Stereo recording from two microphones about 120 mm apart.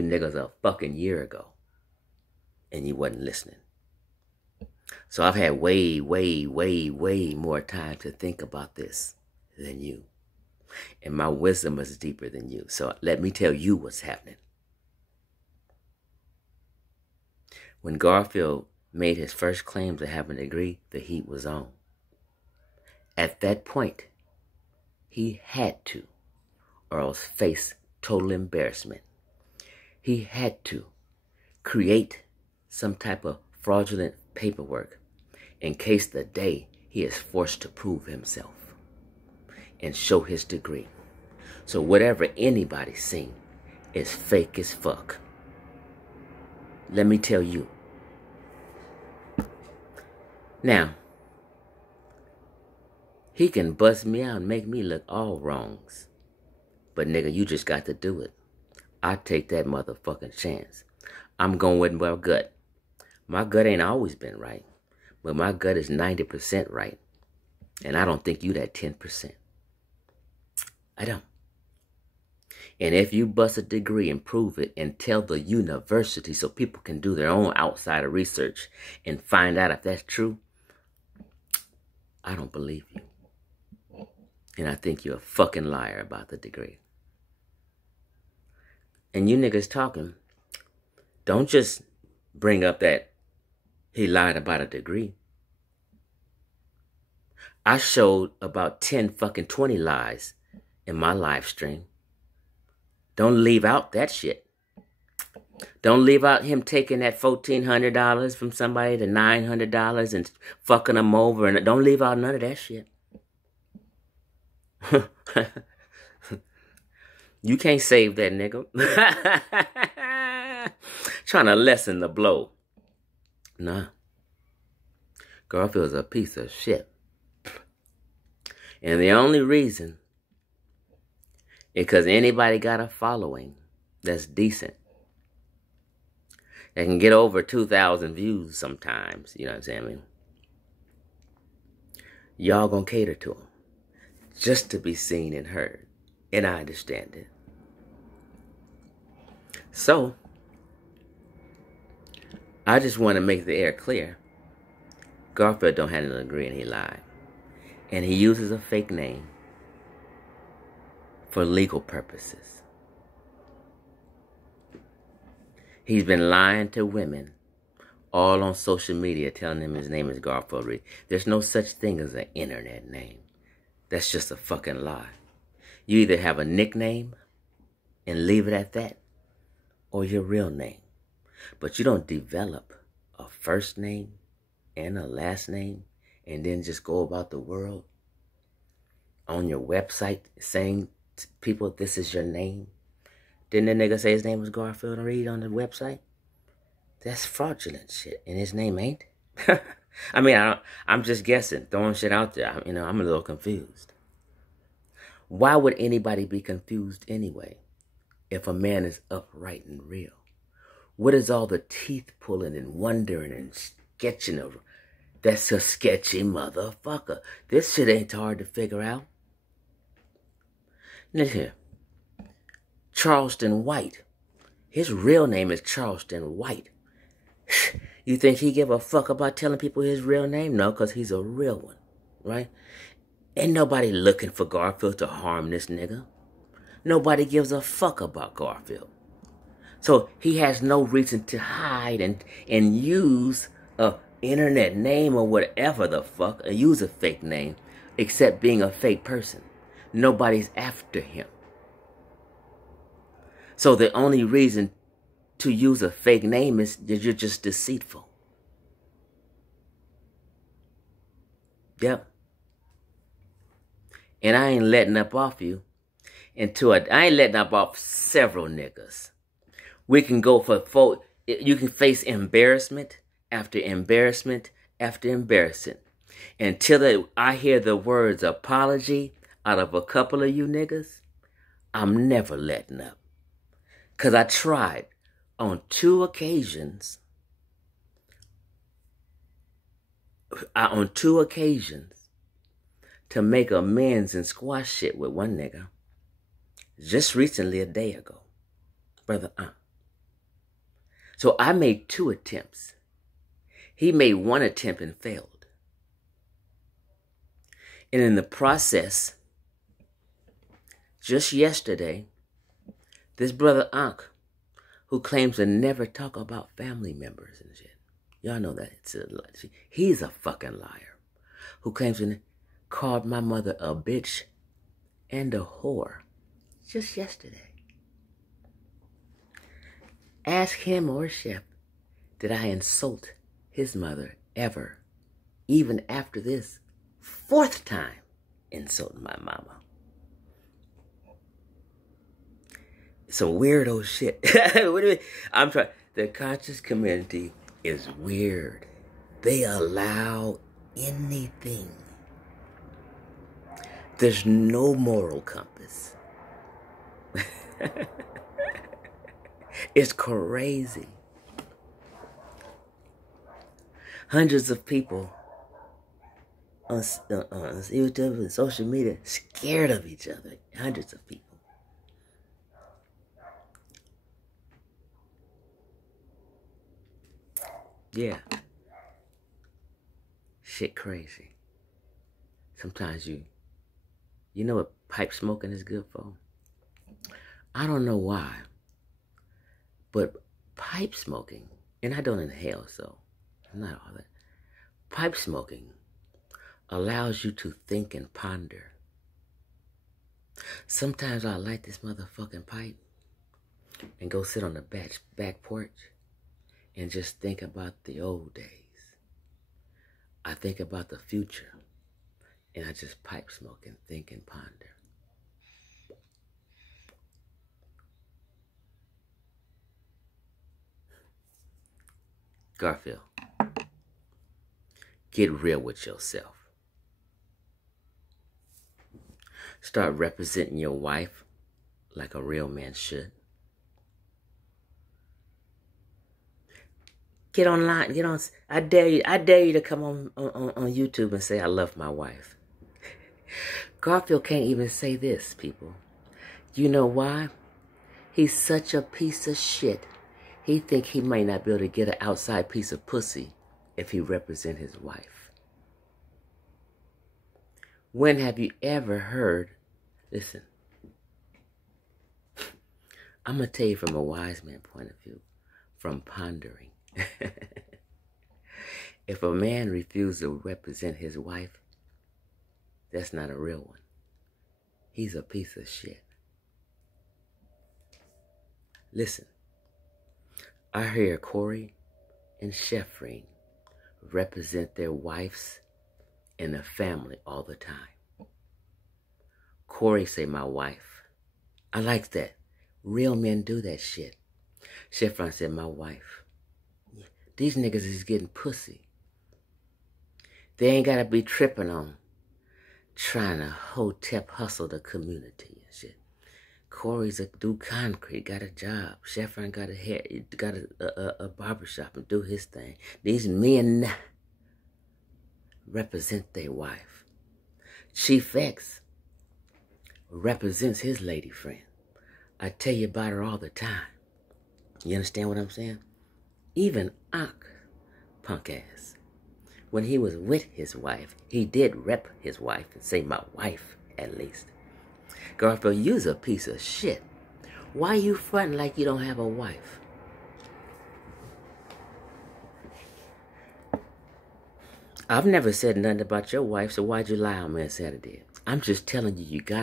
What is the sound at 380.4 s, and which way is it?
Speech, centre (ahead or behind).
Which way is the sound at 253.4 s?
Centre (ahead or behind).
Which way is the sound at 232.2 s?
Centre (ahead or behind).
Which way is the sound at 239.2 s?
Centre (ahead or behind).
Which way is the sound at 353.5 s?
Centre (ahead or behind).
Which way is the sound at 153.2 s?
Centre (ahead or behind).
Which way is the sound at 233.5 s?
5° left (ahead or behind).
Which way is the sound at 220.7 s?
5° left (ahead or behind).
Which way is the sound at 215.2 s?
15° left (ahead or behind).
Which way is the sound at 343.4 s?
Centre (ahead or behind).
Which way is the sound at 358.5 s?
5° right (ahead or behind).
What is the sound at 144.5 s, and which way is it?
Speech, 5° left (ahead or behind).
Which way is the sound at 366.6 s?
Centre (ahead or behind).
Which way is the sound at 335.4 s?
20° left (ahead or behind).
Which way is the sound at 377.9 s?
Centre (ahead or behind).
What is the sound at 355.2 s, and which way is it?
Speech, centre (ahead or behind).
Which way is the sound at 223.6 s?
Centre (ahead or behind).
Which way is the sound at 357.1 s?
Centre (ahead or behind).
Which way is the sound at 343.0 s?
5° left (ahead or behind).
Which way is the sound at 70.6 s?
Centre (ahead or behind).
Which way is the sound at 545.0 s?
Centre (ahead or behind).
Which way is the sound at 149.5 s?
5° left (ahead or behind).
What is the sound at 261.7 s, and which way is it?
Speech, 5° left (ahead or behind).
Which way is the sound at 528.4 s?
Centre (ahead or behind).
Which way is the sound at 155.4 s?
5° left (ahead or behind).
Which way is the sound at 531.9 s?
10° left (ahead or behind).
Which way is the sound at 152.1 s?
10° left (ahead or behind).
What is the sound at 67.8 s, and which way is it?
Speech, 5° left (ahead or behind).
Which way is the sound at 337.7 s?
5° left (ahead or behind).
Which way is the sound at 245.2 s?
Centre (ahead or behind).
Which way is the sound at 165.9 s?
10° left (ahead or behind).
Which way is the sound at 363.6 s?
5° left (ahead or behind).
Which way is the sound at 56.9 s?
Centre (ahead or behind).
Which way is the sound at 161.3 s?
5° left (ahead or behind).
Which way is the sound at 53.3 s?
10° left (ahead or behind).